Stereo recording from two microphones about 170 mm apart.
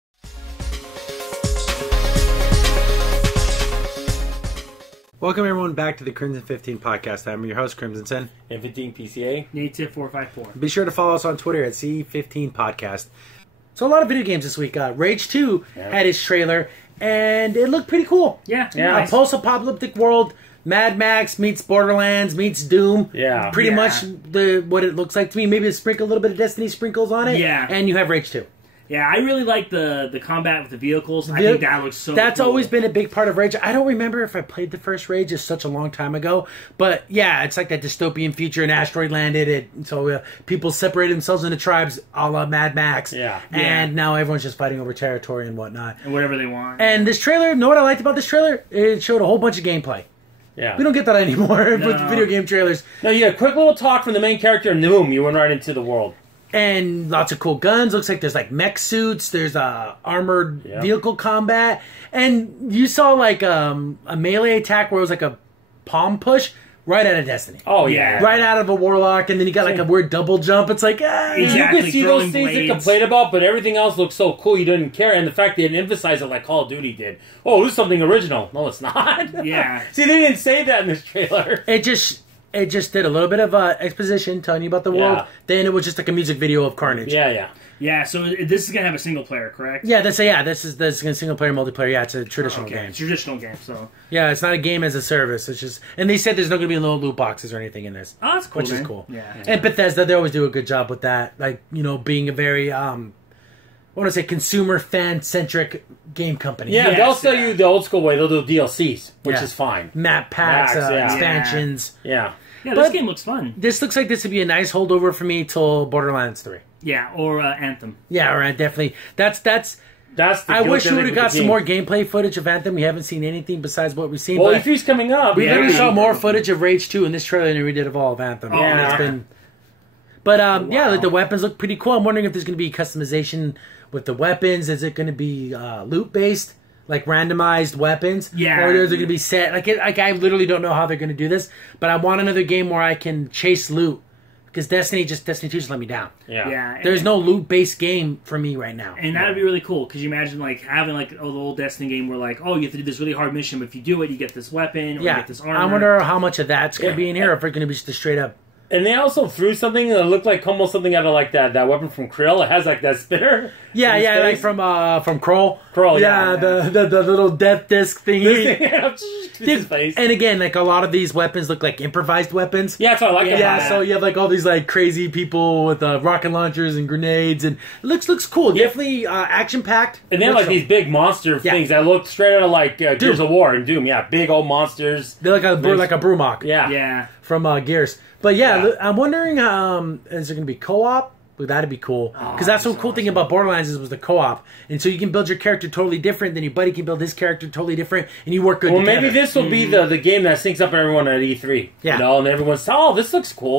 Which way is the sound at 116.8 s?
55° left (ahead or behind).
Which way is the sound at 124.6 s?
25° left (ahead or behind).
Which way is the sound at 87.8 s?
60° left (ahead or behind).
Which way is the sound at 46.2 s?
65° left (ahead or behind).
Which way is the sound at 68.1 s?
15° left (ahead or behind).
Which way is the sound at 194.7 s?
15° left (ahead or behind).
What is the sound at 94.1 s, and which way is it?
Speech, 10° left (ahead or behind).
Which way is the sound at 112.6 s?
55° left (ahead or behind).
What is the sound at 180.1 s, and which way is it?
Speech, 30° left (ahead or behind).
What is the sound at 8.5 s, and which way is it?
Speech, 30° left (ahead or behind).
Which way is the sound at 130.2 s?
10° left (ahead or behind).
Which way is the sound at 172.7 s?
35° left (ahead or behind).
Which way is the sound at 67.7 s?
30° left (ahead or behind).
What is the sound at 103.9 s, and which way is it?
Speech, 10° left (ahead or behind).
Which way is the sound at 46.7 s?
10° left (ahead or behind).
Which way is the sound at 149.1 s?
55° left (ahead or behind).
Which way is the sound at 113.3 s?
60° left (ahead or behind).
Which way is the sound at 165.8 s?
25° left (ahead or behind).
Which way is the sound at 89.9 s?
15° left (ahead or behind).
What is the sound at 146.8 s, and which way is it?
Speech, 10° left (ahead or behind).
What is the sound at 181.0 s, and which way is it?
Speech, 30° left (ahead or behind).